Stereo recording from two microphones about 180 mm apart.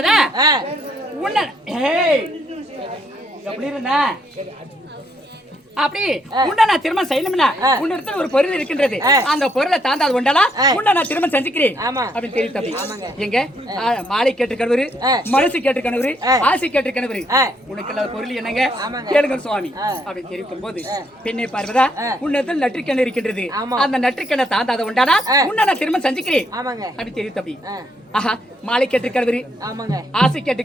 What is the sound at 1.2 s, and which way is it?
Speech, centre (ahead or behind).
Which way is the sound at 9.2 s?
Centre (ahead or behind).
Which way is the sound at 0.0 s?
Centre (ahead or behind).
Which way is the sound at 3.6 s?
5° right (ahead or behind).